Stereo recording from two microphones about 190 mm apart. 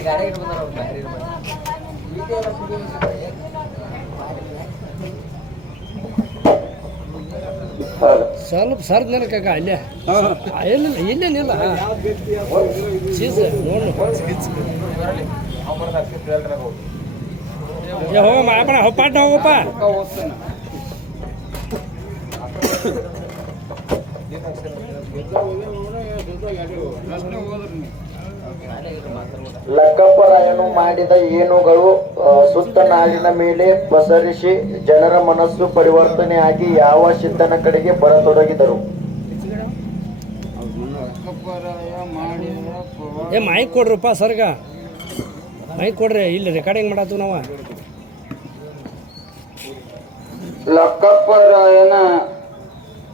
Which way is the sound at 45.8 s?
45° right (ahead or behind).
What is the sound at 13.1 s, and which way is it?
Speech, 50° right (ahead or behind).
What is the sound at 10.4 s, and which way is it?
Speech, 50° right (ahead or behind).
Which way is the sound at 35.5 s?
30° right (ahead or behind).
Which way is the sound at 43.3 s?
45° right (ahead or behind).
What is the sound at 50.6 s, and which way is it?
Speech, 30° right (ahead or behind).